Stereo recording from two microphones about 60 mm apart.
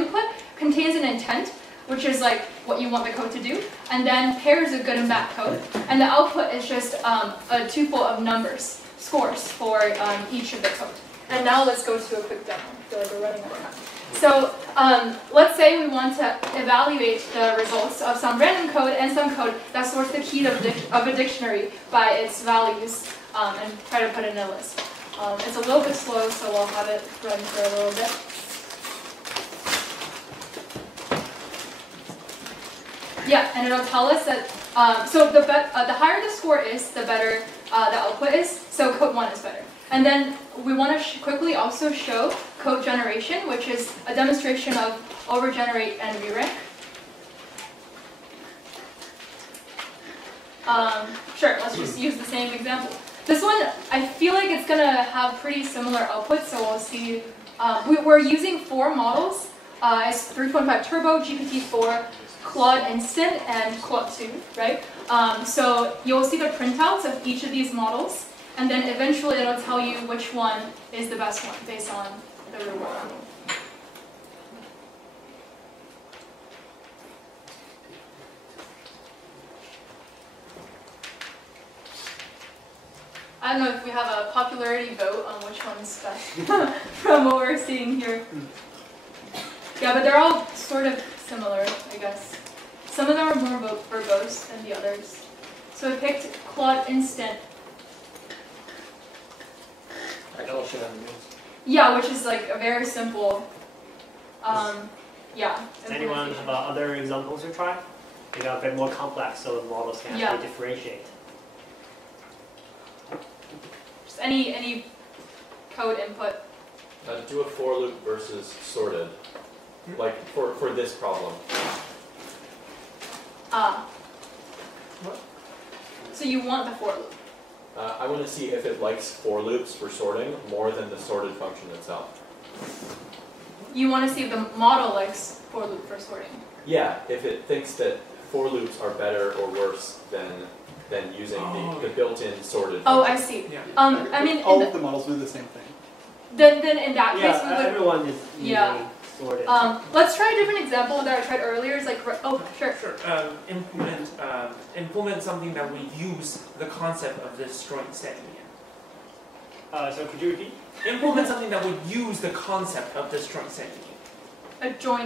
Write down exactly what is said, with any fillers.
Input contains an intent, which is like what you want the code to do, and then pairs of good and bad code, and the output is just um, a tuple of numbers, scores for um, each of the code. And now let's go to a quick demo. I feel like we're running out of time. So um, let's say we want to evaluate the results of some random code and some code that sorts the key of, of a dictionary by its values um, and try to put it in a list. Um, it's a little bit slow, so we'll have it run for a little bit. Yeah, and it'll tell us that, um, so the, be uh, the higher the score is, the better uh, the output is, so code one is better. And then we want to sh quickly also show code generation, which is a demonstration of overgenerate and re-rank. Um, sure, let's just use the same example. This one, I feel like it's going to have pretty similar outputs, so we'll see. Um, we, we're using four models. Uh, it's three point five Turbo, G P T four, Claude Instant, and Claude two, right? Um, so you'll see the printouts of each of these models. And then eventually it'll tell you which one is the best one based on the reward. I don't know if we have a popularity vote on which one's best from what we're seeing here. Yeah, but they're all sort of similar, I guess. Some of them are more verbose than the others. So I picked Claude Instant. Yeah, which is like a very simple, um, yeah. Does anyone have other examples to try? They are a bit more complex, so the models can actually yeah. differentiate. Just any any code input. Uh, do a for loop versus sorted, hmm? like for for this problem. Ah. What? So you want the for loop. Uh, I want to see if it likes for loops for sorting more than the sorted function itself. You want to see if the model likes for loop for sorting? Yeah, if it thinks that for loops are better or worse than than using oh. the, the built-in sorted function. Oh, I see. Yeah. Um, I mean, all of the models do the same thing. Then, then in that yeah, case, we would. Everyone is yeah. sorted. Um, let's try a different example that I tried earlier. It's like, oh, sure. Sure. Um, implement, um, implement something that we use the concept of this string setting in. Uh, so could you repeat? Implement something that would use the concept of this string setting in. A join.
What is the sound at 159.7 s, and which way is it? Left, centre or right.
A woman's voice, centre.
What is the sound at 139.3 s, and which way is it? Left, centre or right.
A woman's voice, centre.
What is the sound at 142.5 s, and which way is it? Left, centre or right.
A woman's voice, centre.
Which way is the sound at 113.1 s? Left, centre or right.
Centre.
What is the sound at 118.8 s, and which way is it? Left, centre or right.
Speech, right.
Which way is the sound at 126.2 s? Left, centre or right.
Centre.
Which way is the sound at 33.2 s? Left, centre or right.
Centre.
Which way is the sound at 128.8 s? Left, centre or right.
Right.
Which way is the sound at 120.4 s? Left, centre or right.
Right.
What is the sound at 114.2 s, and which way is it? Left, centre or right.
Speech, centre.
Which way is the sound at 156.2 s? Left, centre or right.
Right.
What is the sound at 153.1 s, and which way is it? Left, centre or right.
Speech, right.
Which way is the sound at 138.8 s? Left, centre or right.
Centre.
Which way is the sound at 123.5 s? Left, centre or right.
Centre.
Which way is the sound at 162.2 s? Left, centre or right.
Right.